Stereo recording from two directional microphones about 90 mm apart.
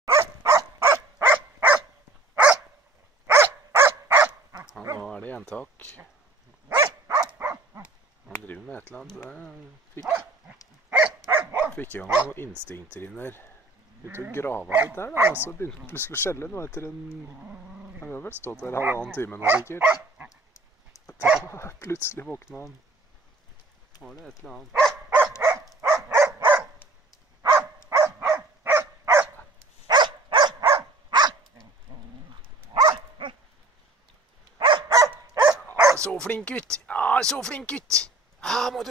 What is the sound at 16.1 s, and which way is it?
Speech, 25° left (ahead or behind).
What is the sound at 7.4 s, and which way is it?
Dog, 25° right (ahead or behind).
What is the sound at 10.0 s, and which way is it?
Speech, 25° left (ahead or behind).